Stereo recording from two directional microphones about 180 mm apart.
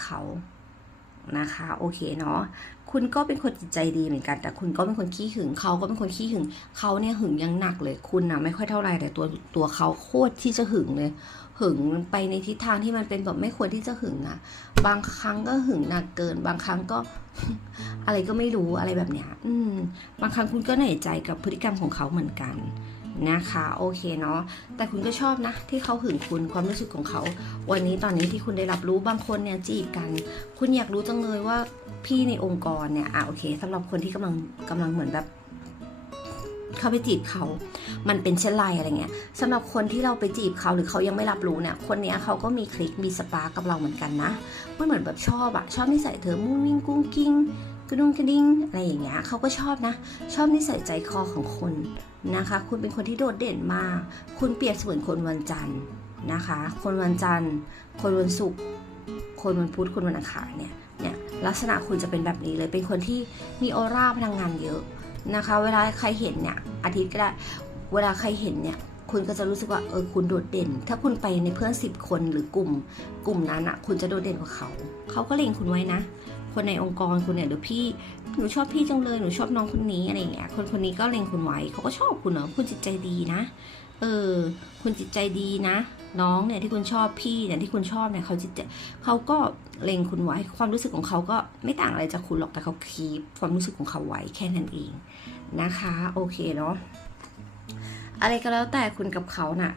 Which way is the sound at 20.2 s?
30° left (ahead or behind).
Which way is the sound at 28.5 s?
25° left (ahead or behind).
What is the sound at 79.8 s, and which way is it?
Speech, 25° left (ahead or behind).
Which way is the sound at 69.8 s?
Centre (ahead or behind).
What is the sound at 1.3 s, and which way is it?
A woman's voice, 15° left (ahead or behind).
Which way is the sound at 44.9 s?
20° left (ahead or behind).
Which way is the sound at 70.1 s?
15° left (ahead or behind).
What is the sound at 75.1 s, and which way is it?
A woman's voice, 30° left (ahead or behind).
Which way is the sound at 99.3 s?
20° left (ahead or behind).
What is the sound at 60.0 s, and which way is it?
A woman's voice, 15° left (ahead or behind).